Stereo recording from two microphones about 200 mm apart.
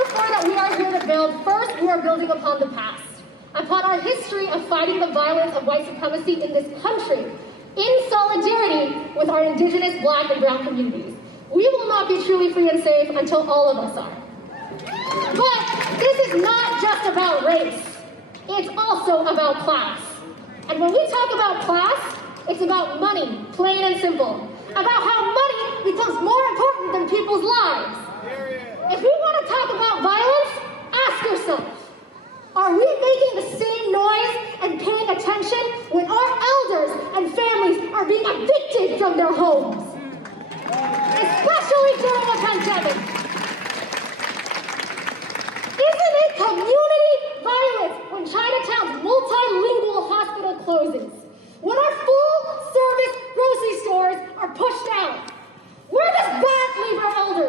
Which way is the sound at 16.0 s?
20° right (ahead or behind).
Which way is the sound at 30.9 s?
20° right (ahead or behind).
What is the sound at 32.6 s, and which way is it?
A woman's voice, 20° right (ahead or behind).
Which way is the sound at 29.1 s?
20° right (ahead or behind).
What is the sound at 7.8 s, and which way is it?
A woman's voice, 20° right (ahead or behind).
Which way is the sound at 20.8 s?
20° right (ahead or behind).